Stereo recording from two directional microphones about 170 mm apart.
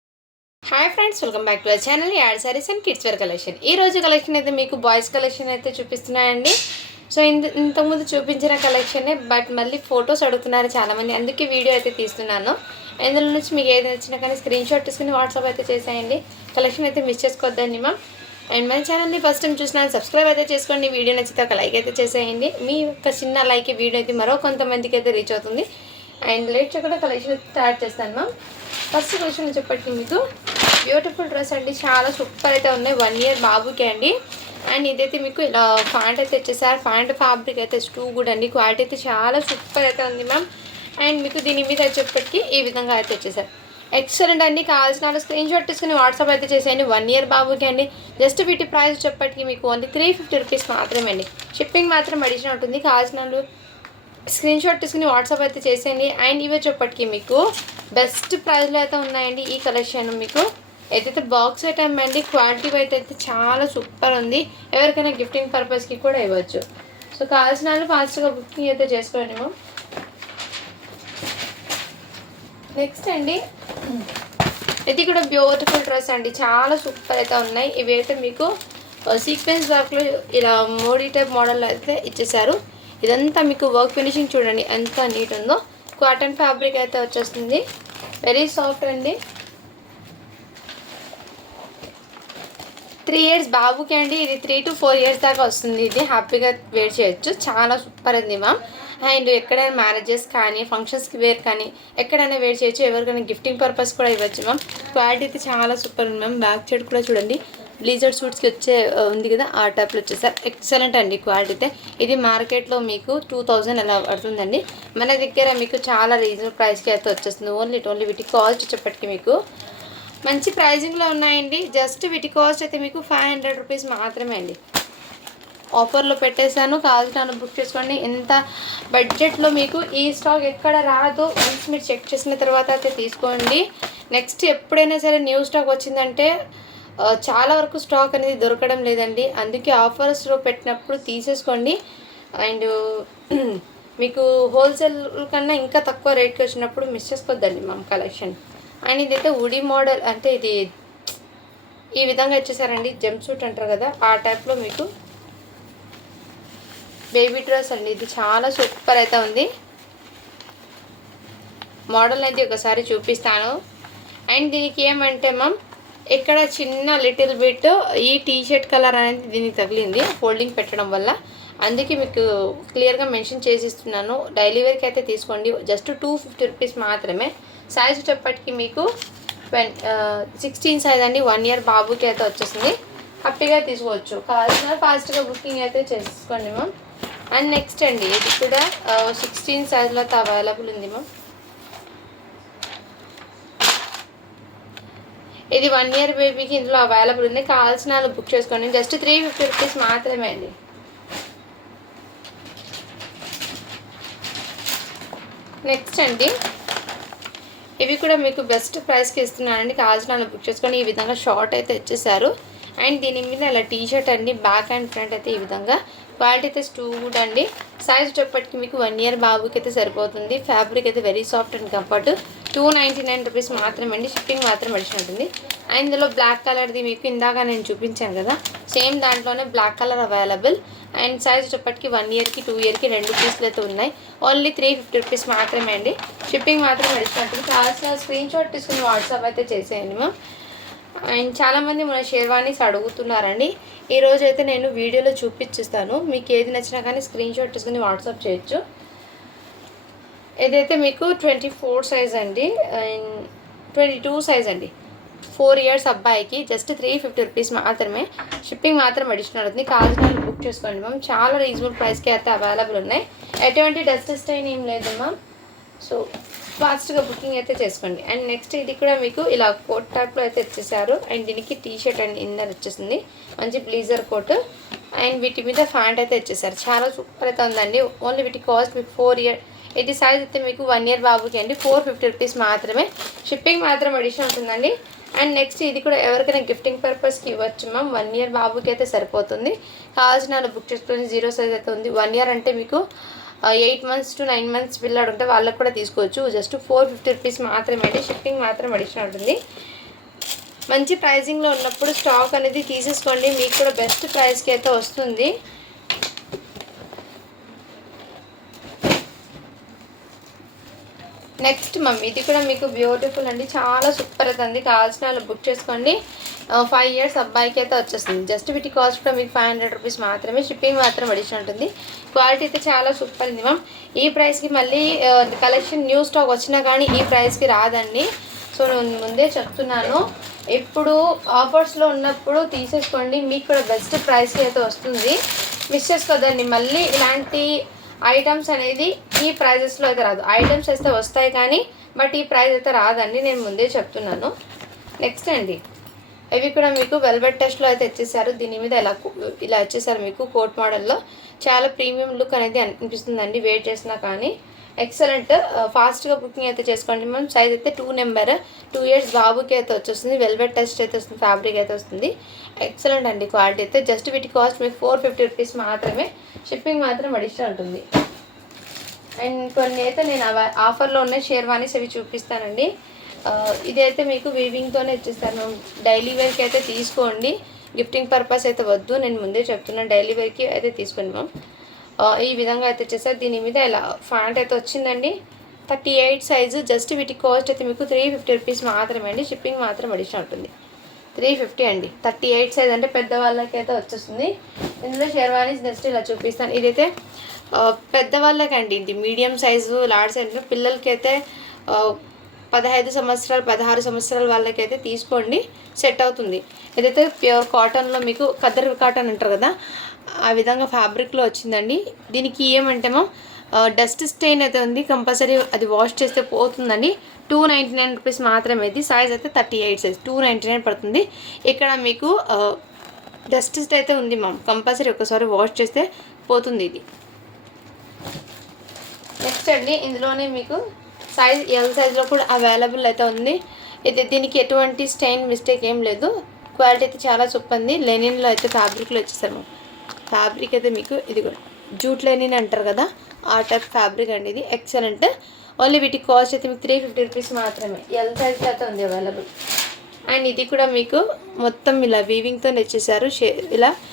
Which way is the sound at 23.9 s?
35° left (ahead or behind).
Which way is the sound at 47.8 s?
30° left (ahead or behind).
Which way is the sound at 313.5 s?
25° left (ahead or behind).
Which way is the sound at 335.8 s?
25° left (ahead or behind).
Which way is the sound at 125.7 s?
30° left (ahead or behind).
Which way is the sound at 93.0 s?
25° left (ahead or behind).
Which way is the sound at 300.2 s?
40° left (ahead or behind).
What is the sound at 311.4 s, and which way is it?
A woman's voice, 30° left (ahead or behind).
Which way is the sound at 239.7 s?
30° left (ahead or behind).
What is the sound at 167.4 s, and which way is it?
A woman's voice, 35° left (ahead or behind).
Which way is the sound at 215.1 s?
30° left (ahead or behind).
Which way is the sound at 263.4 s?
25° left (ahead or behind).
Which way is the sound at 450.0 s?
30° left (ahead or behind).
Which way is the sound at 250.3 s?
30° left (ahead or behind).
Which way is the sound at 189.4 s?
25° left (ahead or behind).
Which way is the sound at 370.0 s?
25° left (ahead or behind).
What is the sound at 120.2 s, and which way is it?
Speech, 35° left (ahead or behind).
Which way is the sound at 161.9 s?
25° left (ahead or behind).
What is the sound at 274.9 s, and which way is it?
A woman's voice, 30° left (ahead or behind).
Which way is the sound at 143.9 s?
30° left (ahead or behind).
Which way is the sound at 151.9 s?
30° left (ahead or behind).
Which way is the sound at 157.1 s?
25° left (ahead or behind).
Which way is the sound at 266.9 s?
30° left (ahead or behind).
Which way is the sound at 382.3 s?
30° left (ahead or behind).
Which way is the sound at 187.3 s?
30° left (ahead or behind).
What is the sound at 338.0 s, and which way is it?
A woman's voice, 25° left (ahead or behind).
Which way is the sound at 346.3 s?
25° left (ahead or behind).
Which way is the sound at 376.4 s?
30° left (ahead or behind).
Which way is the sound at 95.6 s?
25° left (ahead or behind).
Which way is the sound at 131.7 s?
30° left (ahead or behind).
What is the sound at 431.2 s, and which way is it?
A woman's voice, 25° left (ahead or behind).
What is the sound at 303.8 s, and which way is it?
Speech, 30° left (ahead or behind).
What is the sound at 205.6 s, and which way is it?
A woman's voice, 25° left (ahead or behind).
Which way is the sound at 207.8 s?
35° left (ahead or behind).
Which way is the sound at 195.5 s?
25° left (ahead or behind).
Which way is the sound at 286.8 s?
25° left (ahead or behind).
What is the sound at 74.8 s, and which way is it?
Speech, 35° left (ahead or behind).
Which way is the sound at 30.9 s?
20° left (ahead or behind).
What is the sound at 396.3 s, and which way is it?
A woman's voice, 25° left (ahead or behind).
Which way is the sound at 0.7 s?
35° left (ahead or behind).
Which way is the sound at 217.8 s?
25° left (ahead or behind).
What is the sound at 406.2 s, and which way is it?
A woman's voice, 35° left (ahead or behind).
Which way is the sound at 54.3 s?
30° left (ahead or behind).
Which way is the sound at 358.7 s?
30° left (ahead or behind).